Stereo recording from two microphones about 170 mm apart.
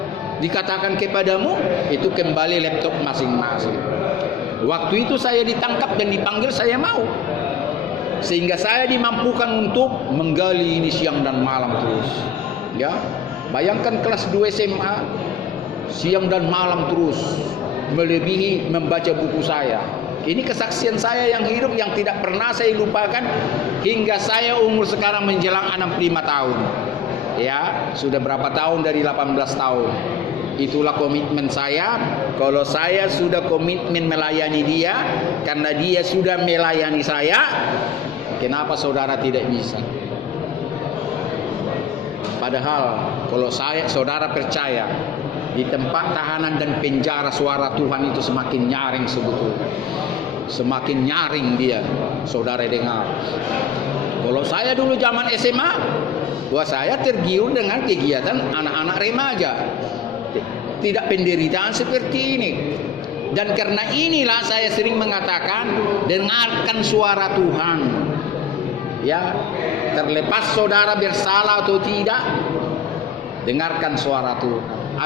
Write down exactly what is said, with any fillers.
dikatakan kepadamu, itu kembali laptop masing-masing. Waktu itu saya ditangkap dan dipanggil, saya mau. Sehingga saya dimampukan untuk menggali ini siang dan malam terus. Ya, bayangkan kelas dua S M A, siang dan malam terus melebihi membaca buku saya. Ini kesaksian saya yang hidup yang tidak pernah saya lupakan hingga saya umur sekarang menjelang enam puluh lima tahun. Ya, sudah berapa tahun dari delapan belas tahun. Itulah komitmen saya. Kalau saya sudah komitmen melayani dia, karena dia sudah melayani saya, kenapa saudara tidak bisa? Padahal kalau saya, saudara percaya, di tempat tahanan dan penjara suara Tuhan itu semakin nyaring sebetulnya. Semakin nyaring dia, saudara dengar. Kalau saya dulu zaman S M A, wah saya tergiur dengan kegiatan anak-anak remaja. Tidak penderitaan seperti ini. Dan karena inilah saya sering mengatakan, dengarkan suara Tuhan. Ya, terlepas saudara bersalah atau tidak, dengarkan suara Tuhan.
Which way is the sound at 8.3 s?
15° right (ahead or behind).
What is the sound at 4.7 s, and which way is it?
A man's voice, 20° right (ahead or behind).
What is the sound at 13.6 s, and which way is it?
A man's voice, 25° right (ahead or behind).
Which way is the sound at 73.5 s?
20° right (ahead or behind).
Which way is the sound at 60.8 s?
20° right (ahead or behind).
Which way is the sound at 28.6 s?
25° right (ahead or behind).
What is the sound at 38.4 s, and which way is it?
A man's voice, 25° right (ahead or behind).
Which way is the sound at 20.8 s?
25° right (ahead or behind).